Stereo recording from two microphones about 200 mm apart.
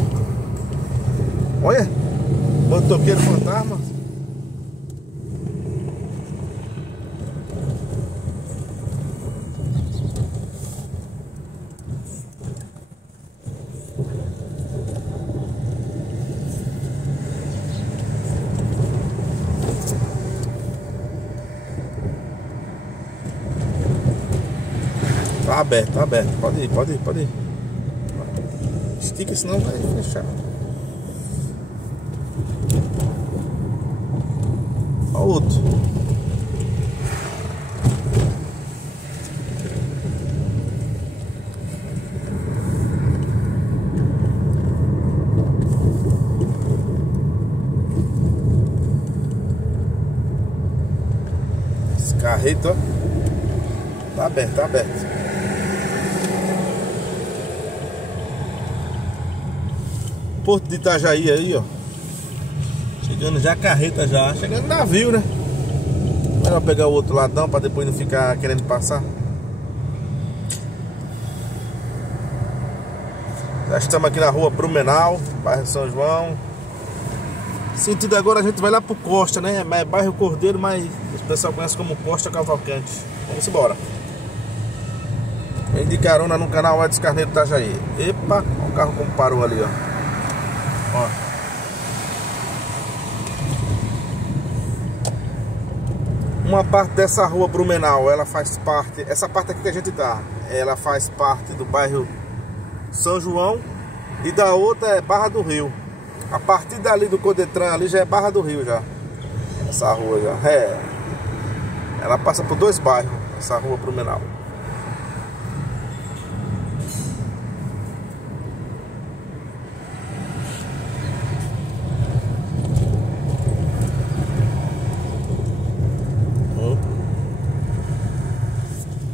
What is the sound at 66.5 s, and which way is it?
Speech, 15° left (ahead or behind).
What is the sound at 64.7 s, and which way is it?
Speech, 20° left (ahead or behind).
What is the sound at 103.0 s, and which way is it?
Speech, 20° right (ahead or behind).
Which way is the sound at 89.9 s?
55° right (ahead or behind).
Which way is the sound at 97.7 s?
15° right (ahead or behind).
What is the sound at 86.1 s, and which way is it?
Speech, 15° left (ahead or behind).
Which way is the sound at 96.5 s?
5° left (ahead or behind).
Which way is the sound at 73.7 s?
15° left (ahead or behind).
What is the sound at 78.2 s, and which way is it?
Speech, 15° left (ahead or behind).